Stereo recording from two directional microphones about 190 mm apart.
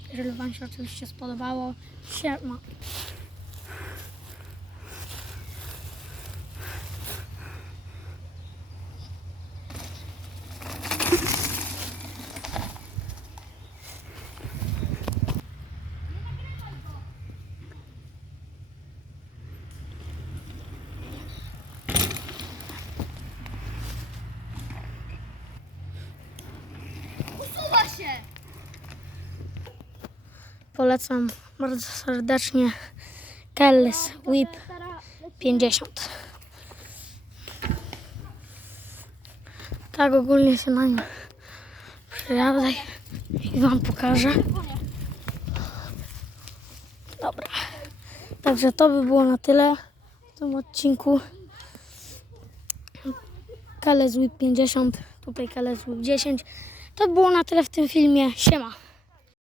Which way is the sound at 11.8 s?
Centre (ahead or behind).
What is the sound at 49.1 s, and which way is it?
A woman's voice, 15° left (ahead or behind).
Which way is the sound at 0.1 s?
5° right (ahead or behind).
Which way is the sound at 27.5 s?
65° right (ahead or behind).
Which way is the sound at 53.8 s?
15° left (ahead or behind).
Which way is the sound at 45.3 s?
15° left (ahead or behind).